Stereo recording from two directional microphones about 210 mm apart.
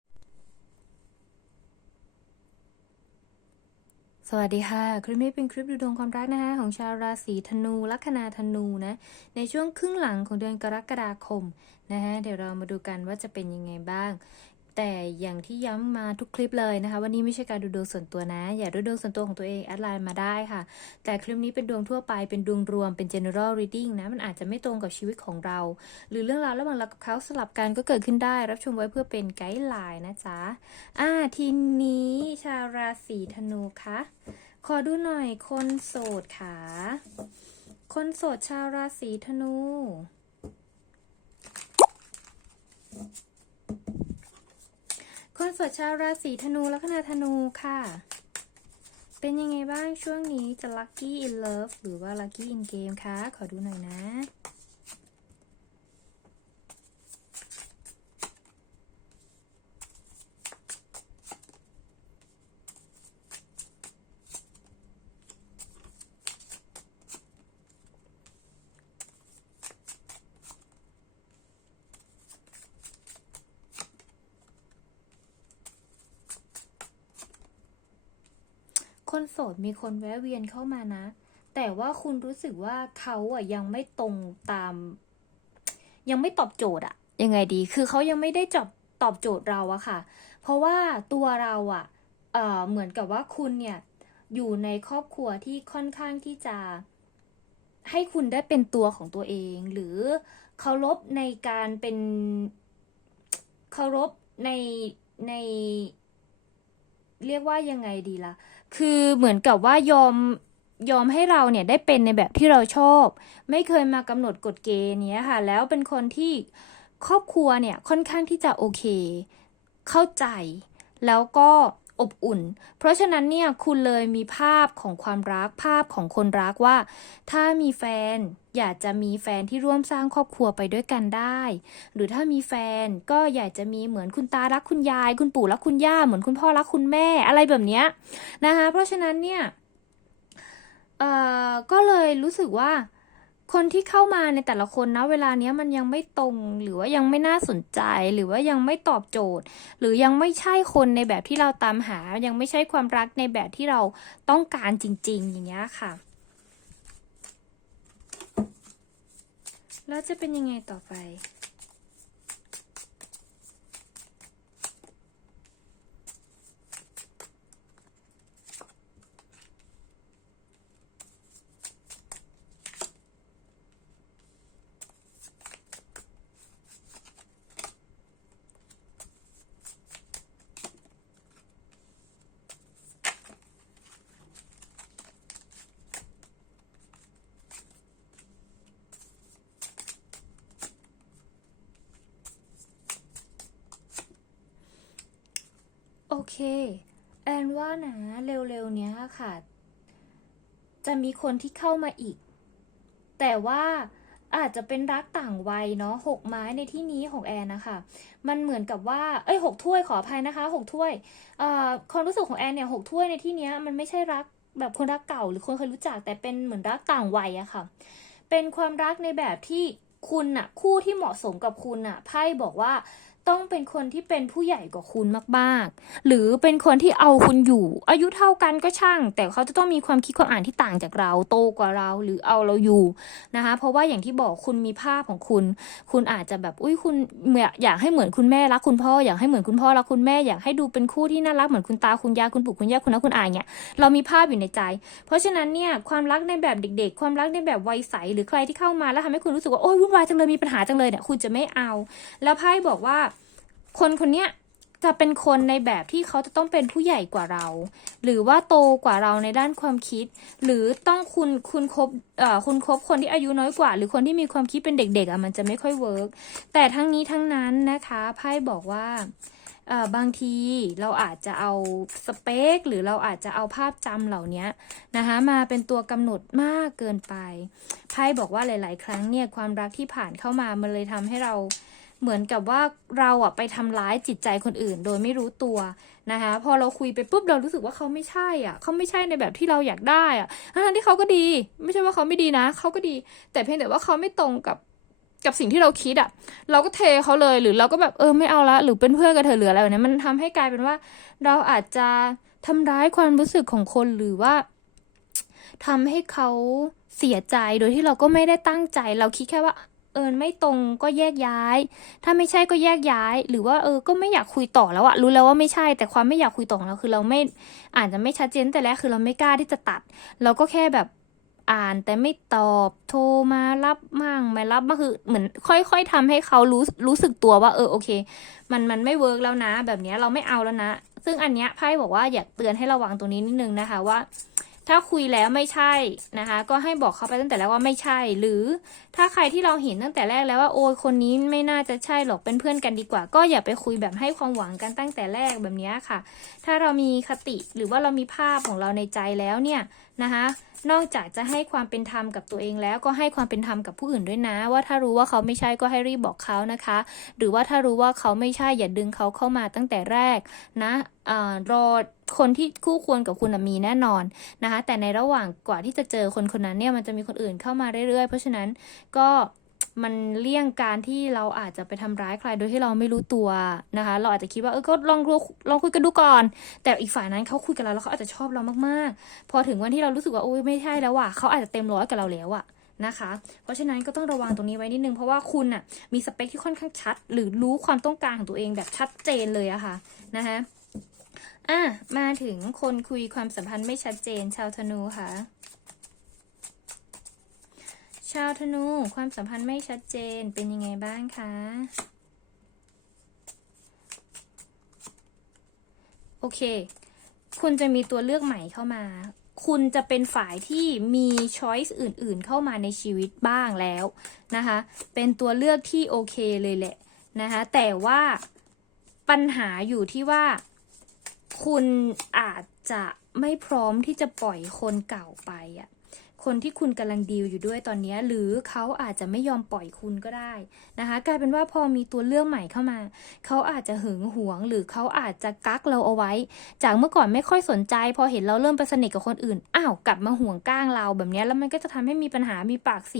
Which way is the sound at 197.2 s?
45° left (ahead or behind).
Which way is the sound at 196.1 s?
50° left (ahead or behind).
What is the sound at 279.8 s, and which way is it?
Speech, 50° left (ahead or behind).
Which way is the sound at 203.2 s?
40° left (ahead or behind).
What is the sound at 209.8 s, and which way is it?
A woman's voice, 40° left (ahead or behind).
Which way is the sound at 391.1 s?
55° left (ahead or behind).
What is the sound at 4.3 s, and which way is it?
A woman's voice, 55° left (ahead or behind).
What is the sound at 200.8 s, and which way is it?
A woman's voice, 40° left (ahead or behind).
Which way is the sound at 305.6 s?
55° left (ahead or behind).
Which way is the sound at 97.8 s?
45° left (ahead or behind).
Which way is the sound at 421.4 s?
55° left (ahead or behind).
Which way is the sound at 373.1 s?
50° left (ahead or behind).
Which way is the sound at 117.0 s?
50° left (ahead or behind).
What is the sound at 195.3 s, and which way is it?
Scissors, 50° left (ahead or behind).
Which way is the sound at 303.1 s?
50° left (ahead or behind).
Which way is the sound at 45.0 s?
55° left (ahead or behind).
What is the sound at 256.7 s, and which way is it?
A woman's voice, 55° left (ahead or behind).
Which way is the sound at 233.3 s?
55° left (ahead or behind).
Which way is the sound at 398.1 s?
50° left (ahead or behind).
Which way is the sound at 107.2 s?
45° left (ahead or behind).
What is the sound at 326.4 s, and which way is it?
A woman's voice, 45° left (ahead or behind).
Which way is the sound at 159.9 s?
50° left (ahead or behind).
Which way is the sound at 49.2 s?
50° left (ahead or behind).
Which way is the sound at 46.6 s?
50° left (ahead or behind).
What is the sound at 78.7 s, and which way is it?
Speech, 55° left (ahead or behind).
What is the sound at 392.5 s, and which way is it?
A woman's voice, 55° left (ahead or behind).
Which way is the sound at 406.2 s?
55° left (ahead or behind).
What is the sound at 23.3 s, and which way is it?
A woman's voice, 55° left (ahead or behind).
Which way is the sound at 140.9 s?
50° left (ahead or behind).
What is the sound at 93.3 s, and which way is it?
A woman's voice, 40° left (ahead or behind).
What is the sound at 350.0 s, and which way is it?
Speech, 50° left (ahead or behind).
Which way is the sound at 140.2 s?
45° left (ahead or behind).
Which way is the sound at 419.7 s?
50° left (ahead or behind).